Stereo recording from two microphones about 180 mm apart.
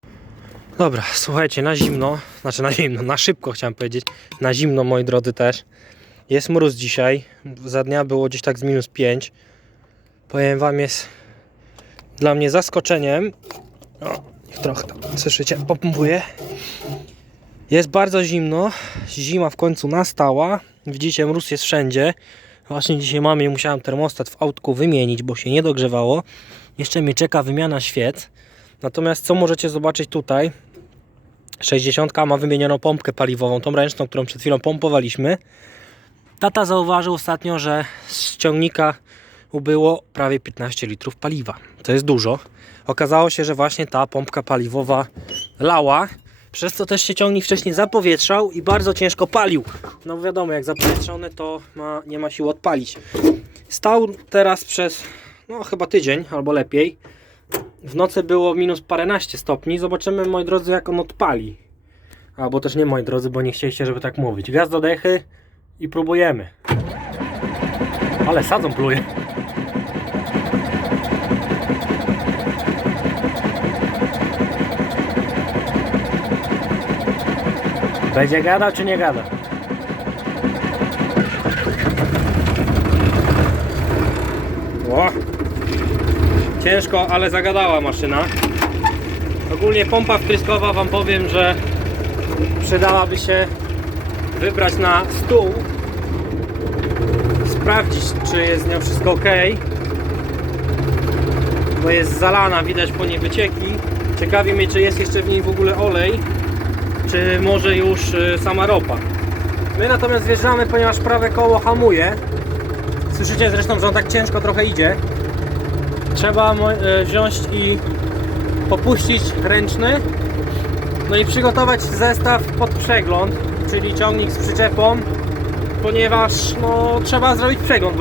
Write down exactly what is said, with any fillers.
Dobra, słuchajcie, na zimno, znaczy na zimno, na szybko chciałem powiedzieć, na zimno, moi drodzy, też. Jest mróz dzisiaj, za dnia było gdzieś tak z minus pięć. Powiem wam, jest dla mnie zaskoczeniem. O, trochę tam, słyszycie, popompuję. Jest bardzo zimno, zima w końcu nastała. Widzicie, mróz jest wszędzie. Właśnie dzisiaj mamie musiałem termostat w autku wymienić, bo się nie dogrzewało. Jeszcze mnie czeka wymiana świec. Natomiast co możecie zobaczyć tutaj? sześćdziesiątka ma wymienioną pompkę paliwową, tą ręczną, którą przed chwilą pompowaliśmy. Tata zauważył ostatnio, że z ciągnika ubyło prawie piętnaście litrów paliwa. To jest dużo. Okazało się, że właśnie ta pompka paliwowa lała, przez co też się ciągnik wcześniej zapowietrzał i bardzo ciężko palił. No wiadomo, jak zapowietrzony, to ma, nie ma siły odpalić. Stał teraz przez no chyba tydzień albo lepiej. W nocy było minus paręnaście stopni. Zobaczymy, moi drodzy, jak on odpali. Albo też nie, moi drodzy, bo nie chcieliście, żeby tak mówić. Gwiazd do dechy i próbujemy. Ale sadzą pluje. Będzie gadał czy nie gada? O! Ciężko, ale zagadała maszyna. Ogólnie pompa wtryskowa, wam powiem, że przydałaby się wybrać na stół, sprawdzić, czy jest z nią wszystko ok, bo jest zalana, widać po niej wycieki. Ciekawi mnie, czy jest jeszcze w niej w ogóle olej, czy może już sama ropa. My natomiast wjeżdżamy, ponieważ prawe koło hamuje. Słyszycie zresztą, że on tak ciężko trochę idzie. Trzeba wziąć i popuścić ręczny, no i przygotować zestaw pod przegląd, czyli ciągnik z przyczepą, ponieważ no, trzeba zrobić przegląd.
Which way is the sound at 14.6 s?
15° right (ahead or behind).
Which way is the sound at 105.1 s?
20° right (ahead or behind).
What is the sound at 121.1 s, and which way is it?
Speech, 25° left (ahead or behind).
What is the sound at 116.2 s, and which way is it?
Speech, 25° left (ahead or behind).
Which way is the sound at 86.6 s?
10° left (ahead or behind).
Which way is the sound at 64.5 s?
10° left (ahead or behind).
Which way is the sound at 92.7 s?
15° right (ahead or behind).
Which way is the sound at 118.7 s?
25° left (ahead or behind).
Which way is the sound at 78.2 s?
10° left (ahead or behind).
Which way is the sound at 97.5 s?
15° left (ahead or behind).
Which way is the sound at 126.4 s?
25° left (ahead or behind).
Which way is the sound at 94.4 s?
15° left (ahead or behind).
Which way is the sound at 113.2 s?
25° left (ahead or behind).